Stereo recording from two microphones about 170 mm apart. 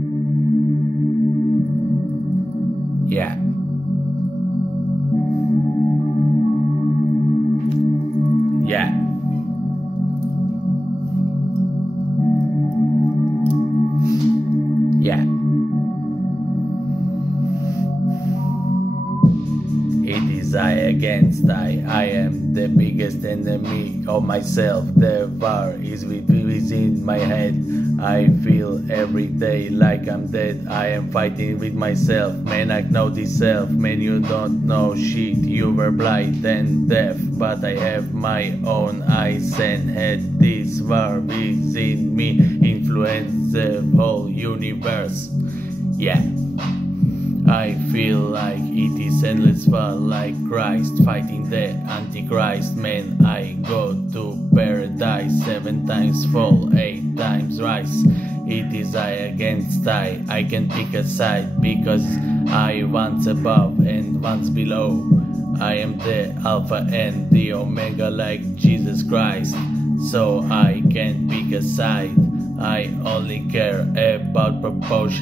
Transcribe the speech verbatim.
Yeah. Yeah. Yeah. It is I against I. I am the biggest enemy of myself. The war is within my head. I feel every day like I'm dead. I am fighting with myself. Man, I know this self. Man, you don't know shit. You were blind and deaf, but I have my own eyes and head. This war within me influences the whole universe. Yeah. I feel like it is endless war, like Christ fighting the Antichrist. Man, I go to paradise, seven times fall, eight times rise. It is I against I. I can pick a side because I once above and once below. I am the Alpha and the Omega like Jesus Christ, so I can pick a side. I only care about proportion.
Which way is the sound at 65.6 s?
10° left (ahead or behind).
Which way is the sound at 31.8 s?
15° left (ahead or behind).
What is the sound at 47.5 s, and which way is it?
Music, 10° left (ahead or behind).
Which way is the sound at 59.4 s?
10° left (ahead or behind).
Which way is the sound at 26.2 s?
15° left (ahead or behind).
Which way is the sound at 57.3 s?
10° left (ahead or behind).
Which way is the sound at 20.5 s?
20° left (ahead or behind).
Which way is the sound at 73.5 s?
10° left (ahead or behind).